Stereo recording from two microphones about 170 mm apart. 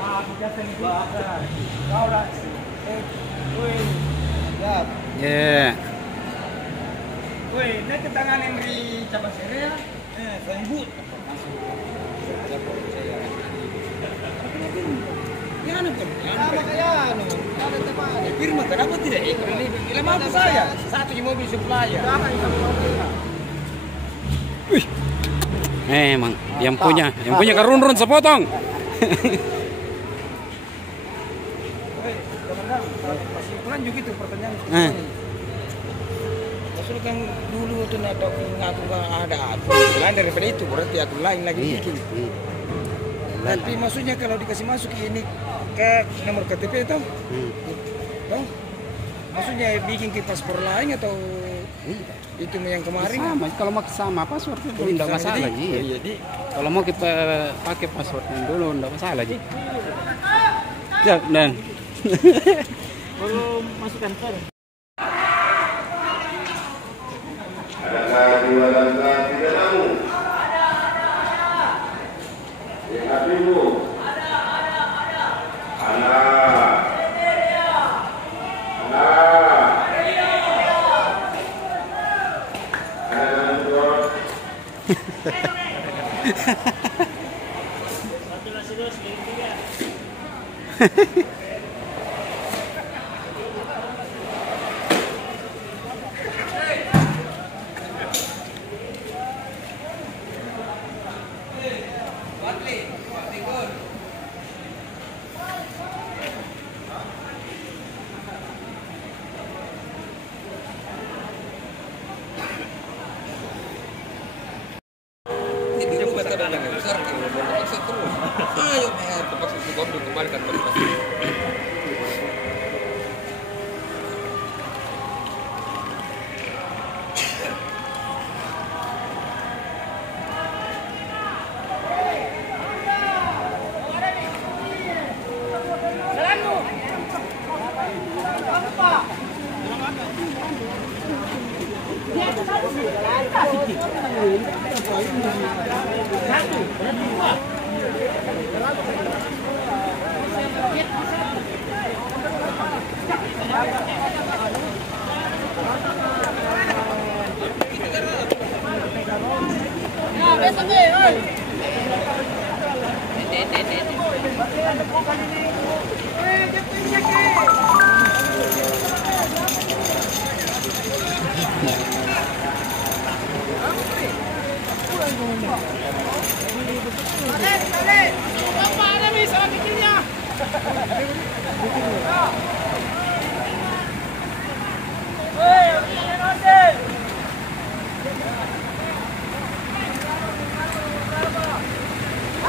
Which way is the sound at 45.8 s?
45° right (ahead or behind).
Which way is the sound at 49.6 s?
60° right (ahead or behind).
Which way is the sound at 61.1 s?
10° right (ahead or behind).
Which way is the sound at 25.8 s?
5° right (ahead or behind).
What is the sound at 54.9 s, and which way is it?
Speech, 15° right (ahead or behind).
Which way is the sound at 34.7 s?
15° right (ahead or behind).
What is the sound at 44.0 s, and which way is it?
Speech, 60° right (ahead or behind).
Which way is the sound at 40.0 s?
40° right (ahead or behind).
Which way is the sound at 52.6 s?
55° right (ahead or behind).